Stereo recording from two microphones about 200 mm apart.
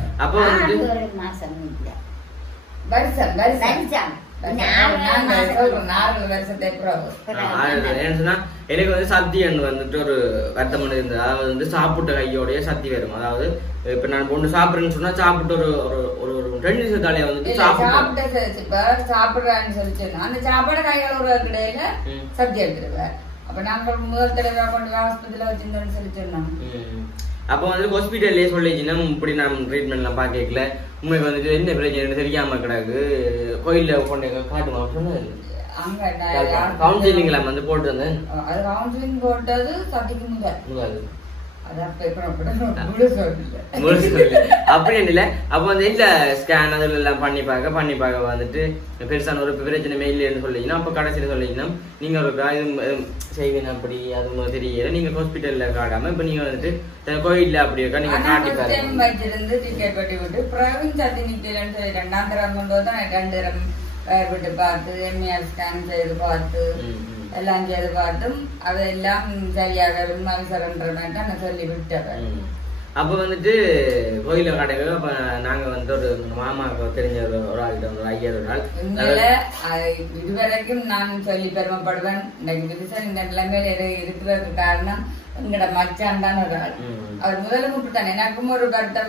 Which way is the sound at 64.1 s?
15° right (ahead or behind).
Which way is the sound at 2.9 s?
15° right (ahead or behind).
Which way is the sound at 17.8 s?
15° right (ahead or behind).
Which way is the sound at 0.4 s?
15° left (ahead or behind).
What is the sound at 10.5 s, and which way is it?
A man's voice, centre (ahead or behind).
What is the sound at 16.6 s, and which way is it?
A man's voice, centre (ahead or behind).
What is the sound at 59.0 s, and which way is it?
Speech, 15° right (ahead or behind).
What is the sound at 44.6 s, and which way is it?
Speech, centre (ahead or behind).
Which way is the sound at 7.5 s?
Centre (ahead or behind).